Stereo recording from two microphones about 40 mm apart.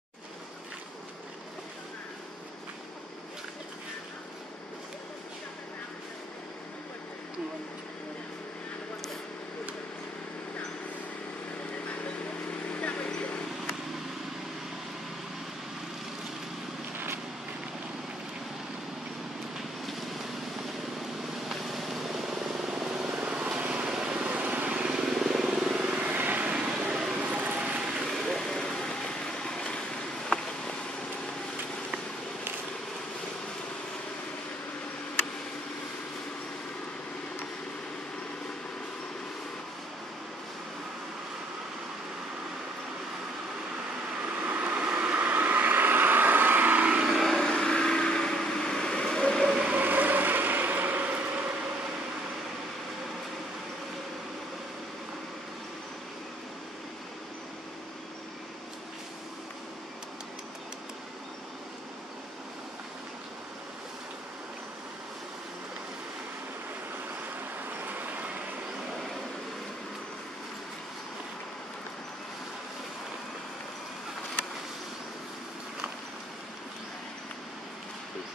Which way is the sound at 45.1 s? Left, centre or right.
Right.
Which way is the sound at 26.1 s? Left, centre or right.
Right.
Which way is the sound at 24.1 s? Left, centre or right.
Right.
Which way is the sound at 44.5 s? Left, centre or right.
Right.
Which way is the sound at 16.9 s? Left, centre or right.
Right.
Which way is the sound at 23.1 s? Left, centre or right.
Right.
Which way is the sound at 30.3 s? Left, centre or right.
Left.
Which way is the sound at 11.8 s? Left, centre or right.
Left.